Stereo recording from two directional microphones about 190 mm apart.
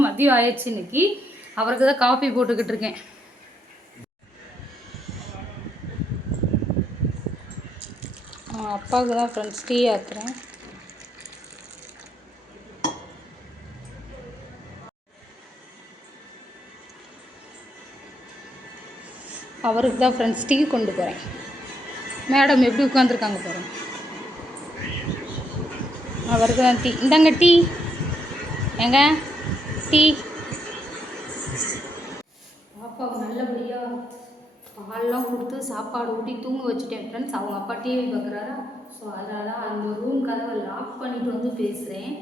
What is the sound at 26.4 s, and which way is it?
A woman's voice, 5° right (ahead or behind).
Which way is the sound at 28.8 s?
Centre (ahead or behind).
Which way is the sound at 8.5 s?
5° right (ahead or behind).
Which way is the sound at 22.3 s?
Centre (ahead or behind).